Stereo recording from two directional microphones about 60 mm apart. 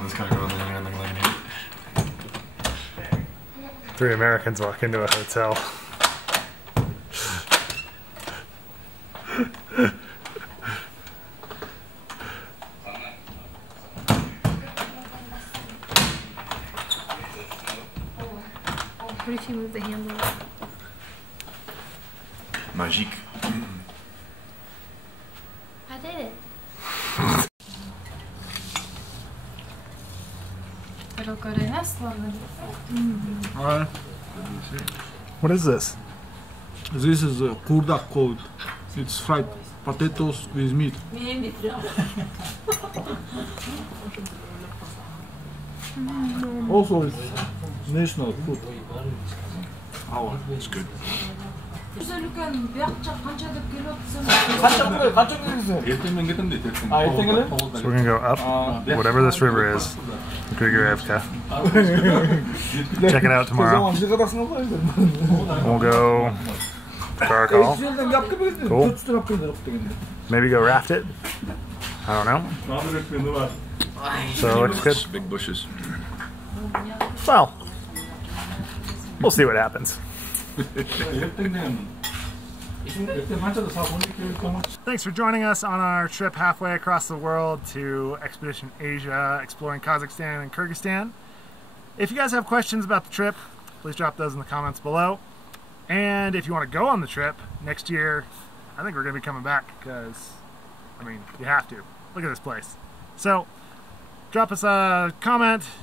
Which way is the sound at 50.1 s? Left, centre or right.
Left.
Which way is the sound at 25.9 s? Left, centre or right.
Centre.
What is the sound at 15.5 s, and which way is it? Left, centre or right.
Sliding door, centre.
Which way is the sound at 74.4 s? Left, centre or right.
Centre.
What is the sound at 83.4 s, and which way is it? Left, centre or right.
Speech, centre.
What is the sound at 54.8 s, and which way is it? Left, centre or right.
Speech, left.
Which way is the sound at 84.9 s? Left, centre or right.
Centre.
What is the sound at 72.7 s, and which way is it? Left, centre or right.
Speech, left.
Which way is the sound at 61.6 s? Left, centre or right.
Left.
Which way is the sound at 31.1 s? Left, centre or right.
Centre.